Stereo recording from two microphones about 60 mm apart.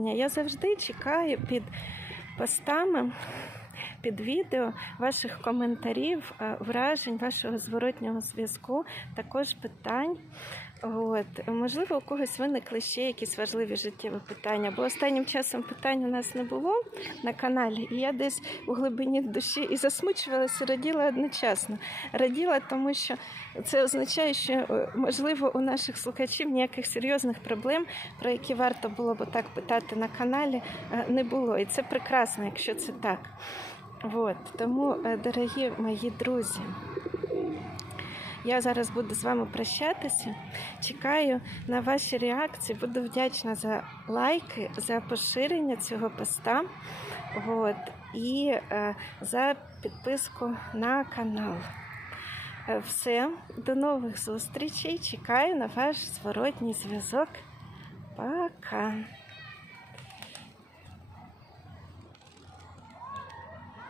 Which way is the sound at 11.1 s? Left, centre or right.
Left.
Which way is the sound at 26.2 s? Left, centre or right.
Left.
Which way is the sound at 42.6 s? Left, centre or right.
Left.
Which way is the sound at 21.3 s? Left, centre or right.
Left.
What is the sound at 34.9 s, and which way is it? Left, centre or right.
Speech, left.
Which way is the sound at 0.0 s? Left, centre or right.
Left.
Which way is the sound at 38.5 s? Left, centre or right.
Left.